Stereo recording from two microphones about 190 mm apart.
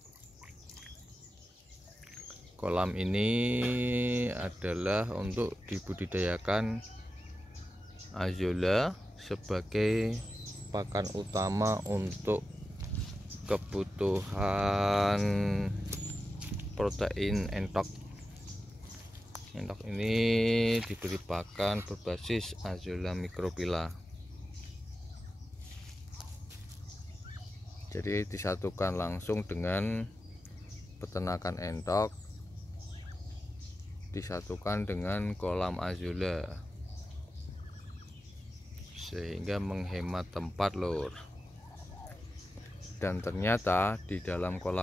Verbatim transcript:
Kolam ini adalah untuk dibudidayakan azolla sebagai pakan utama untuk kebutuhan protein entok. Entok ini diberi pakan berbasis azolla microphylla. Jadi disatukan langsung dengan peternakan entok, disatukan dengan kolam azolla, sehingga menghemat tempat lur. Dan ternyata di dalam kolam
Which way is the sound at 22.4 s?
Centre (ahead or behind).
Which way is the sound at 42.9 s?
10° left (ahead or behind).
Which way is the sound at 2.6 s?
5° right (ahead or behind).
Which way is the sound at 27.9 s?
15° left (ahead or behind).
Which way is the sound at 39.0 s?
Centre (ahead or behind).